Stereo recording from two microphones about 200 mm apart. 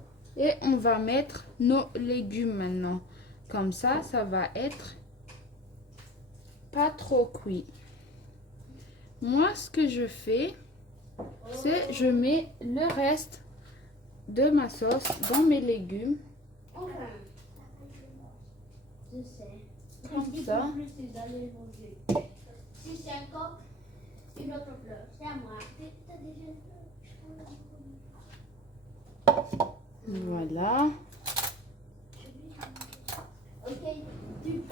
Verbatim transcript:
Et on va mettre nos légumes maintenant. Comme ça, ça va être pas trop cuit. Moi, ce que je fais, c'est je mets le reste de ma sauce dans mes légumes. Comme ça. Si c'est un coq, une autre fleur. C'est à moi. Voilà.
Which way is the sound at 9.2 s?
60° left (ahead or behind).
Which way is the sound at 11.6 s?
70° left (ahead or behind).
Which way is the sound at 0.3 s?
45° left (ahead or behind).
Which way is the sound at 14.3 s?
55° left (ahead or behind).